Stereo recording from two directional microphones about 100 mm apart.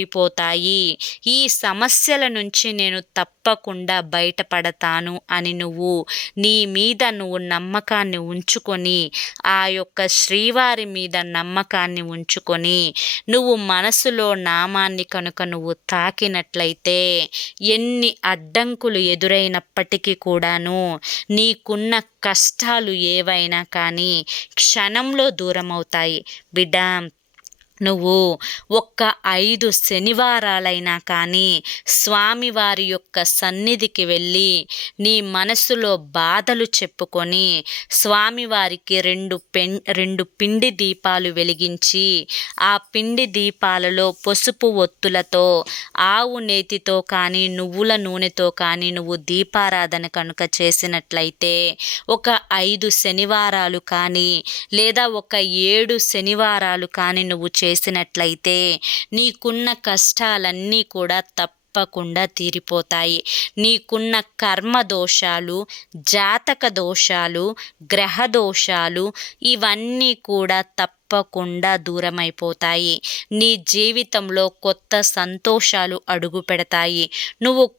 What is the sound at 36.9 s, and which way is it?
Speech, 25° left (ahead or behind).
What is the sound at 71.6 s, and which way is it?
A woman's voice, 20° left (ahead or behind).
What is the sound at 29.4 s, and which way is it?
Speech, 25° left (ahead or behind).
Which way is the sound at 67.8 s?
Centre (ahead or behind).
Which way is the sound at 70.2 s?
15° left (ahead or behind).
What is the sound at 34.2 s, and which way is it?
Speech, 15° left (ahead or behind).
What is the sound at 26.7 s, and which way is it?
Speech, 5° left (ahead or behind).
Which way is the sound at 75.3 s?
15° left (ahead or behind).